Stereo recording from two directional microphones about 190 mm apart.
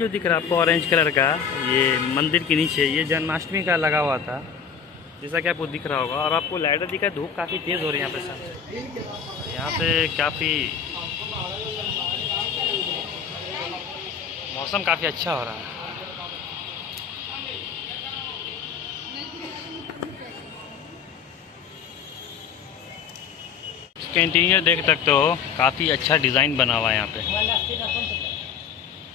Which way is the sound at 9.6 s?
Centre (ahead or behind).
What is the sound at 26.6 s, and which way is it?
A man's voice, centre (ahead or behind).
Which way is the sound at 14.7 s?
5° right (ahead or behind).